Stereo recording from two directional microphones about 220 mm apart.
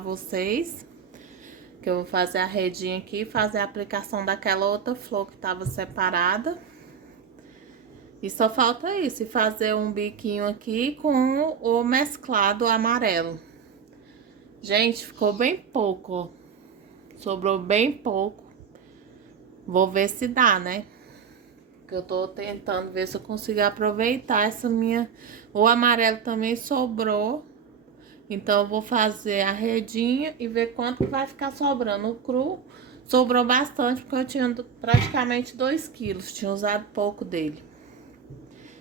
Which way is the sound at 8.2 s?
35° right (ahead or behind).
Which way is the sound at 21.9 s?
45° right (ahead or behind).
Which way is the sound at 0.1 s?
40° right (ahead or behind).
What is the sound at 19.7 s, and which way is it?
Speech, 35° right (ahead or behind).